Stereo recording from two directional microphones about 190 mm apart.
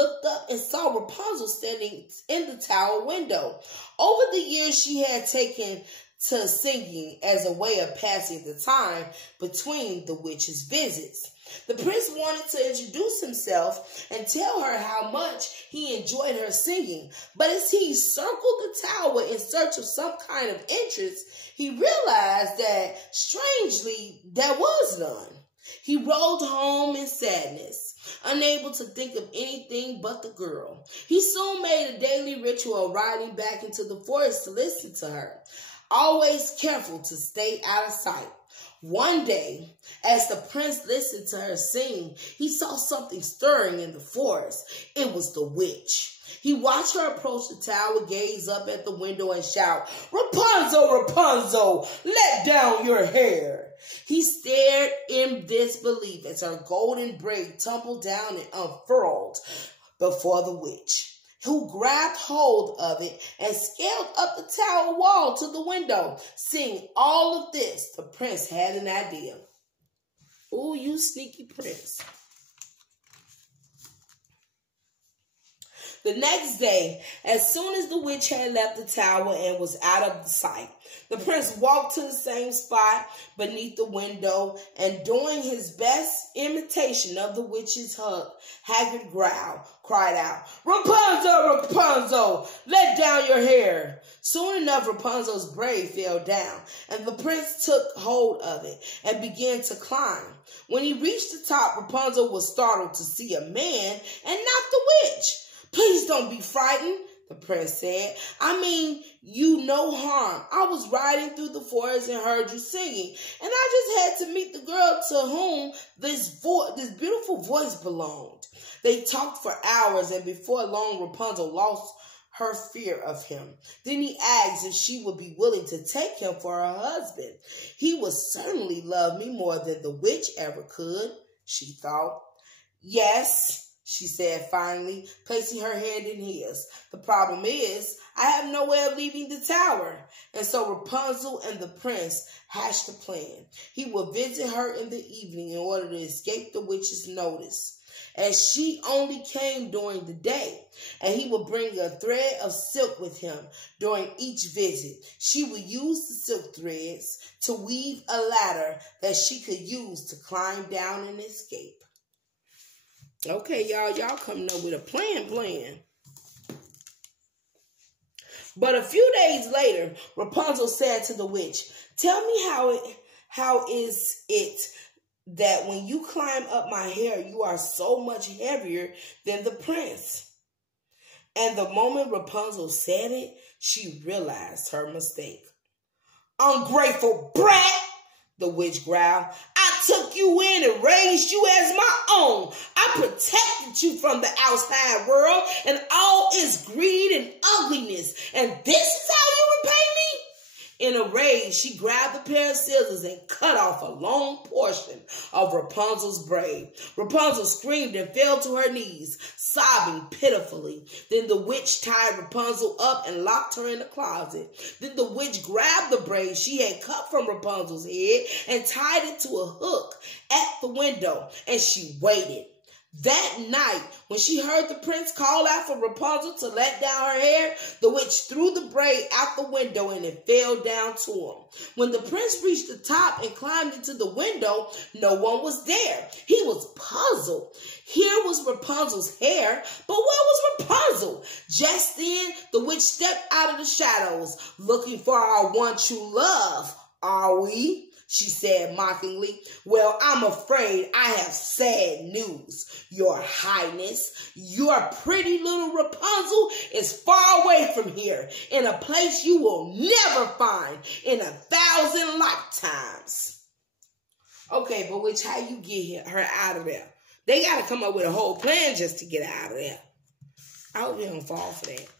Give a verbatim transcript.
looked up and saw Rapunzel standing in the tower window. Over the years, she had taken to singing as a way of passing the time between the witch's visits. The prince wanted to introduce himself and tell her how much he enjoyed her singing, but as he circled the tower in search of some kind of interest, he realized that, strangely, there was none. He rode home in sadness, unable to think of anything but the girl. He soon made a daily ritual of riding back into the forest to listen to her, always careful to stay out of sight. One day, as the prince listened to her sing, he saw something stirring in the forest. It was the witch. He watched her approach the tower, gaze up at the window, and shout, "Rapunzel, Rapunzel, let down your hair." He stared in disbelief as her golden braid tumbled down and unfurled before the witch, who grabbed hold of it and scaled up the tower wall to the window. Seeing all of this, the prince had an idea. Ooh, you sneaky prince. The next day, as soon as the witch had left the tower and was out of sight, the prince walked to the same spot beneath the window and, doing his best imitation of the witch's hug, haggard growl, cried out, "Rapunzel, Rapunzel, let down your hair." Soon enough, Rapunzel's braid fell down, and the prince took hold of it and began to climb. When he reached the top, Rapunzel was startled to see a man and not the witch. "Please don't be frightened," the prince said. "I mean you no harm. I was riding through the forest and heard you singing, and I just had to meet the girl to whom this vo- this beautiful voice belonged." They talked for hours, and before long, Rapunzel lost her fear of him. Then he asked if she would be willing to take him for her husband. He would certainly love me more than the witch ever could, she thought. "Yes," she said finally, placing her hand in his. "The problem is, I have no way of leaving the tower." And so Rapunzel and the prince hatched a plan. He would visit her in the evening in order to escape the witch's notice, as she only came during the day, and he would bring a thread of silk with him during each visit. She would use the silk threads to weave a ladder that she could use to climb down and escape. Okay, y'all, y'all coming up with a plan, plan. But a few days later, Rapunzel said to the witch, "Tell me how it, how is it that when you climb up my hair, you are so much heavier than the prince?" And the moment Rapunzel said it, she realized her mistake. "Ungrateful brat," the witch growled. "I took you in and raised you as my own. I protected you from the outside world and all its greed and ugliness. And this is how you repay me?" In a rage, she grabbed a pair of scissors and cut off a long portion of Rapunzel's braid. Rapunzel screamed and fell to her knees, sobbing pitifully. Then the witch tied Rapunzel up and locked her in the closet. Then the witch grabbed the braid she had cut from Rapunzel's head and tied it to a hook at the window, and she waited. That night, when she heard the prince call out for Rapunzel to let down her hair, the witch threw the braid out the window and it fell down to him. When the prince reached the top and climbed into the window, no one was there. He was puzzled. Here was Rapunzel's hair, but where was Rapunzel? Just then, the witch stepped out of the shadows. "Looking for our one true love, are we?" she said mockingly. "Well, I'm afraid I have sad news, Your Highness. Your pretty little Rapunzel is far away from here, in a place you will never find in a thousand lifetimes." Okay, but which how you get her out of there? They got to come up with a whole plan just to get her out of there. I hope you don't fall for that.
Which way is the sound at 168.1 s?
45° right (ahead or behind).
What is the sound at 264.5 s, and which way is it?
Speech, 40° right (ahead or behind).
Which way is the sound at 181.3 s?
35° right (ahead or behind).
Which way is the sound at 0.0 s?
30° right (ahead or behind).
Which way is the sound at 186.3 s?
40° right (ahead or behind).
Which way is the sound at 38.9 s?
25° right (ahead or behind).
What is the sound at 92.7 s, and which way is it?
Speech, 30° right (ahead or behind).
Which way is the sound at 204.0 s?
35° right (ahead or behind).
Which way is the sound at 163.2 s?
45° right (ahead or behind).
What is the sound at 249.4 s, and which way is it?
Speech, 30° right (ahead or behind).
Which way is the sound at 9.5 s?
30° right (ahead or behind).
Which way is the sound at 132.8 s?
30° right (ahead or behind).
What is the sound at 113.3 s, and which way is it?
Speech, 25° right (ahead or behind).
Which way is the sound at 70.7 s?
35° right (ahead or behind).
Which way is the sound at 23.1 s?
25° right (ahead or behind).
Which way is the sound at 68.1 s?
30° right (ahead or behind).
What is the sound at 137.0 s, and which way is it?
A man's voice, 25° right (ahead or behind).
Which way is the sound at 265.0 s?
20° right (ahead or behind).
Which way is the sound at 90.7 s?
25° right (ahead or behind).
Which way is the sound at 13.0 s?
15° right (ahead or behind).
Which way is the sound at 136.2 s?
25° right (ahead or behind).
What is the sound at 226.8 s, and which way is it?
A woman's voice, 25° right (ahead or behind).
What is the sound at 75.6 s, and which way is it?
A woman's voice, 35° right (ahead or behind).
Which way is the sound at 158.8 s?
20° right (ahead or behind).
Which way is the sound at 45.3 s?
25° right (ahead or behind).